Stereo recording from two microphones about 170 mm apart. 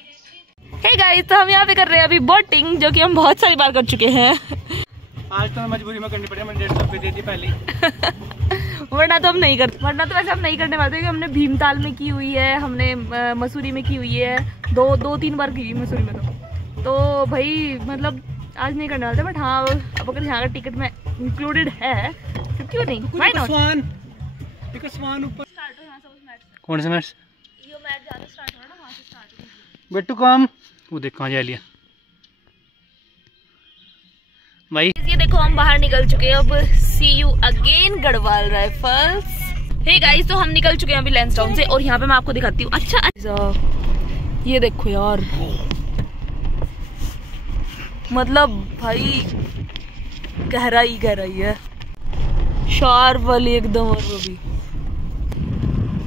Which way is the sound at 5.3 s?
20° right (ahead or behind).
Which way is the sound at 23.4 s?
60° right (ahead or behind).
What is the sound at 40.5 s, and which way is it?
Speech, centre (ahead or behind).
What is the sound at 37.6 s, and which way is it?
Speech, 15° left (ahead or behind).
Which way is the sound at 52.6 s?
5° right (ahead or behind).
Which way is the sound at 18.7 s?
5° right (ahead or behind).